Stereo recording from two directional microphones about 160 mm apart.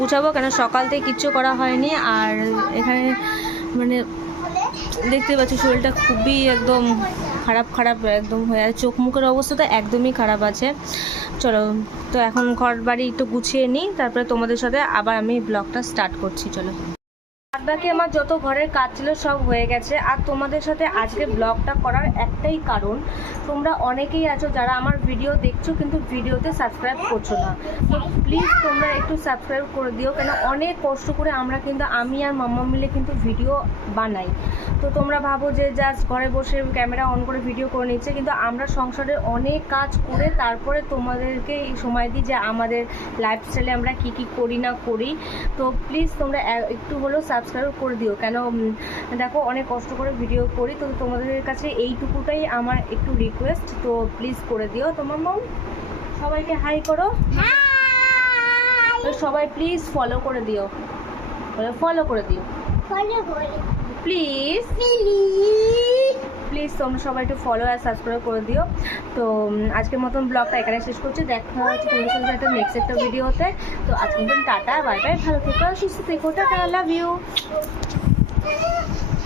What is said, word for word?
গুছাবো, কেন সকাল থেকে কিচ্ছু করা হয়নি। আর এখানে মানে দেখতে পাচ্ছি শরীরটা খুবই একদম খারাপ খারাপ একদম হয়ে আছে, চোখ মুখের অবস্থা তো একদমই খারাপ আছে। চলো তো এখন ঘর বাড়ি একটু গুছিয়ে নিই, তারপরে তোমাদের সাথে আবার আমি ব্লগটা স্টার্ট করছি। চলো, বাদ বাকি আমার যত ঘরের কাজ ছিল সব হয়ে গেছে। আর তোমাদের সাথে আজকে ব্লগটা করার একটাই কারণ, তোমরা অনেকেই আছো যারা আমার ভিডিও দেখছো কিন্তু ভিডিওতে সাবস্ক্রাইব করছো না। তো প্লিজ তোমরা একটু সাবস্ক্রাইব করে দিও, কেন অনেক কষ্ট করে আমরা কিন্তু আমি আর মাম্মা মিলে কিন্তু ভিডিও বানাই। তো তোমরা ভাবো যে জাস্ট ঘরে বসে ক্যামেরা অন করে ভিডিও করে নিচ্ছে, কিন্তু আমরা সংসারে অনেক কাজ করে তারপরে তোমাদেরকে এই সময় দিই যে আমাদের লাইফস্টাইলে আমরা কি কি করি না করি। তো প্লিজ তোমরা একটু হলেও সাবস্ক্রাইব করে দিও, কেন দেখো অনেক কষ্ট করে ভিডিও করি। তো তোমাদের কাছে এইটুকুটাই আমার একটু রিকোয়েস্ট, তো প্লিজ করে দিও। তোমার মম সবাইকে হাই করো, সবাই প্লিজ ফলো করে দিও, ফলো করে দিও প্লিজ প্লিজ তোমরা সবাই একটু ফলো আর সাবস্ক্রাইব করে দিও। তো আজকের মতন ব্লগটা এখানে শেষ করছি, দেখা হচ্ছে তোমাদের সাথে একটা নেক্সট একটা ভিডিওতে। তো আজকের মতন টাটা, বাই বাই, ভালো থেকো, সুস্থ থেকো, টাটা, লাভ ইউ।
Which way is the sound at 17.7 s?
15° left (ahead or behind).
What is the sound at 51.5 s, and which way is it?
Speech, 15° left (ahead or behind).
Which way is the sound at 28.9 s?
15° left (ahead or behind).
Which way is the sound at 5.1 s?
45° right (ahead or behind).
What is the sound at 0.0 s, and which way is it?
Speech, 5° left (ahead or behind).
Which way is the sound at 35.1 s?
15° left (ahead or behind).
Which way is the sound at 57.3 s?
35° left (ahead or behind).